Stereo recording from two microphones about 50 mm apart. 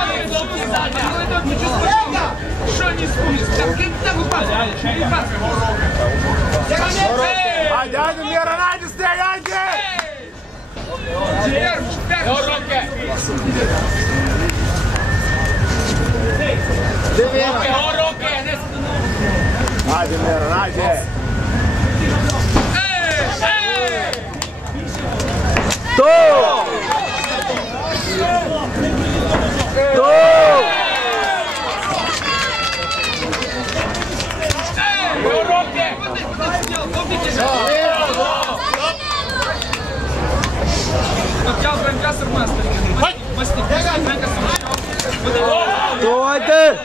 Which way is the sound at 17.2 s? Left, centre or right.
Left.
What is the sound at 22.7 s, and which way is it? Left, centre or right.
Vehicle, left.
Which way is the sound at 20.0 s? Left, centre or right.
Right.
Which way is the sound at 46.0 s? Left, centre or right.
Right.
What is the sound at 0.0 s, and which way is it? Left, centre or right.
Chatter, left.